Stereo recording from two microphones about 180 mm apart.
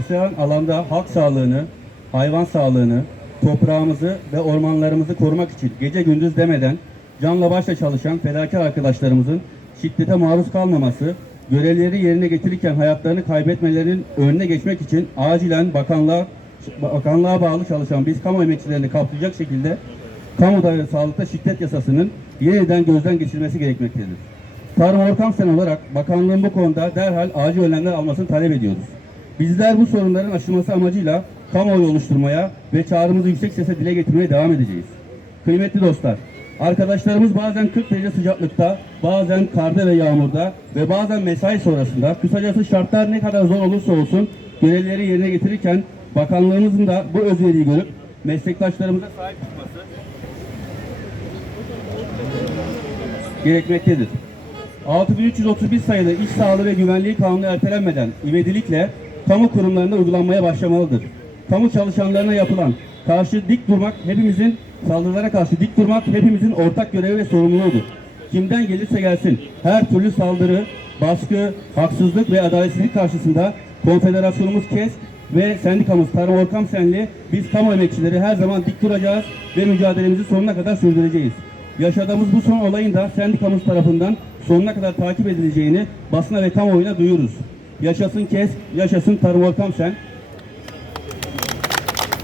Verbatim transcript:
Sosyal alanda halk sağlığını, hayvan sağlığını, toprağımızı ve ormanlarımızı korumak için gece gündüz demeden canla başla çalışan fedakar arkadaşlarımızın şiddete maruz kalmaması, görevleri yerine getirirken hayatlarını kaybetmelerinin önüne geçmek için acilen bakanlığa, bakanlığa bağlı çalışan biz kamu emekçilerini kapsayacak şekilde kamuda sağlıkta şiddet yasasının yeniden gözden geçirilmesi gerekmektedir. Tarım Ortam Sen olarak bakanlığın bu konuda derhal acil önlemler almasını talep ediyoruz. Bizler bu sorunların aşılması amacıyla kamuoyu oluşturmaya ve çağrımızı yüksek sesle dile getirmeye devam edeceğiz. Kıymetli dostlar, arkadaşlarımız bazen kırk derece sıcaklıkta, bazen karda ve yağmurda ve bazen mesai sonrasında, kısacası şartlar ne kadar zor olursa olsun görevleri yerine getirirken bakanlığımızın da bu özveriyi görüp meslektaşlarımıza sahip çıkması gerekmektedir. altı bin üç yüz otuz bir sayılı İş Sağlığı ve Güvenliği Kanunu ertelenmeden ivedilikle kamu kurumlarında uygulanmaya başlamalıdır. Kamu çalışanlarına yapılan karşı dik durmak hepimizin saldırılara karşı dik durmak hepimizin ortak görevi ve sorumluluğudur. Kimden gelirse gelsin her türlü saldırı, baskı, haksızlık ve adaletsizlik karşısında konfederasyonumuz KESK ve sendikamız Tarım Ortam Senli biz kamu emekçileri her zaman dik duracağız ve mücadelemizi sonuna kadar sürdüreceğiz. Yaşadığımız bu son olayın da sendikamız tarafından sonuna kadar takip edileceğini basına ve kamuoyuna duyururuz. Yaşasın KESK, yaşasın Tarım Ortam Sen.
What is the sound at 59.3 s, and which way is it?
A man's voice, 25° right (ahead or behind).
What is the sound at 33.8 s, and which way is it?
A man's voice, 20° right (ahead or behind).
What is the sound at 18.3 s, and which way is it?
Speech, 20° right (ahead or behind).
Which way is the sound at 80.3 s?
20° right (ahead or behind).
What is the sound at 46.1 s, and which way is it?
A man's voice, 20° right (ahead or behind).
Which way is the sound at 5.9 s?
20° right (ahead or behind).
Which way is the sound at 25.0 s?
20° right (ahead or behind).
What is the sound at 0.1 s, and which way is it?
Speech, 20° right (ahead or behind).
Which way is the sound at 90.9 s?
30° left (ahead or behind).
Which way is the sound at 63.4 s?
20° right (ahead or behind).